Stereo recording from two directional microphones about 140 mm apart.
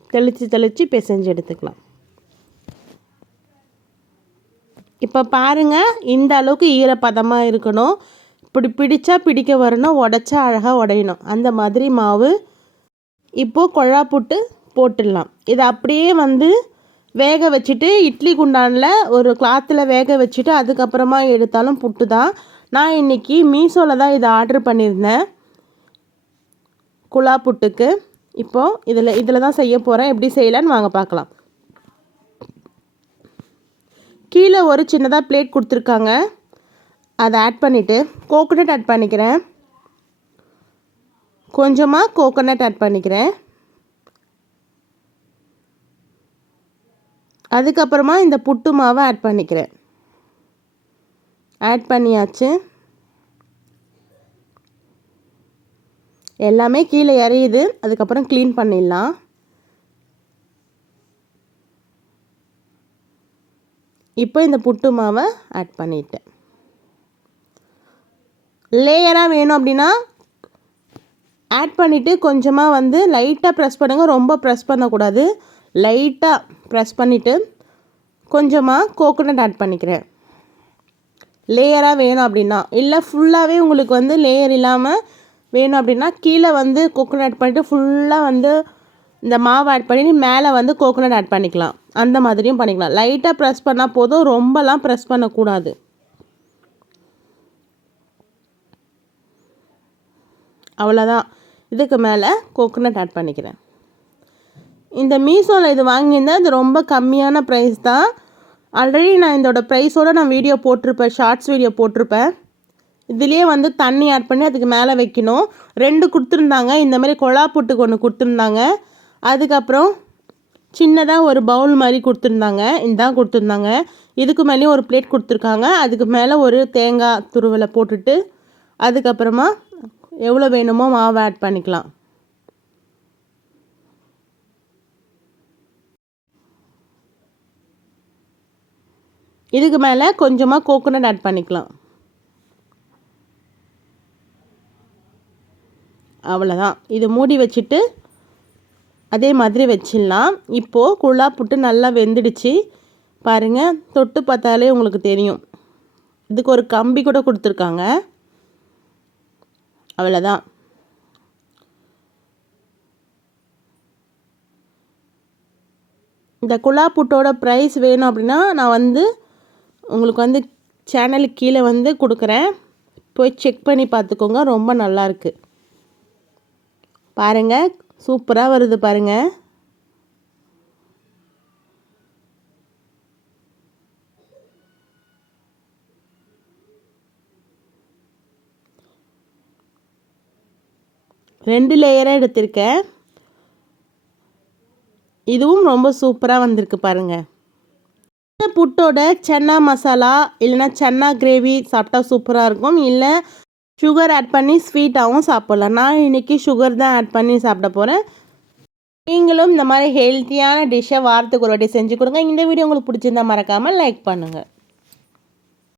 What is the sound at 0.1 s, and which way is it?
Speech, 30° right (ahead or behind).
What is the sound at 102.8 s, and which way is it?
A woman's voice, 30° right (ahead or behind).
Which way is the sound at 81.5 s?
30° right (ahead or behind).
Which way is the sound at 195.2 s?
30° right (ahead or behind).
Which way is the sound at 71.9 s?
30° right (ahead or behind).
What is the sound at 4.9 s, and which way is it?
Speech, 45° right (ahead or behind).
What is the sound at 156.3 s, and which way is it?
Speech, 25° right (ahead or behind).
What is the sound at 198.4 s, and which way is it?
Speech, 30° right (ahead or behind).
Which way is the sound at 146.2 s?
35° right (ahead or behind).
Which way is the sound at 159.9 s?
30° right (ahead or behind).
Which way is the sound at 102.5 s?
15° right (ahead or behind).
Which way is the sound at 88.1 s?
30° right (ahead or behind).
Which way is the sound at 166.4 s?
25° right (ahead or behind).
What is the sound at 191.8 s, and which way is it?
Speech, 30° right (ahead or behind).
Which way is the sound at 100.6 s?
30° right (ahead or behind).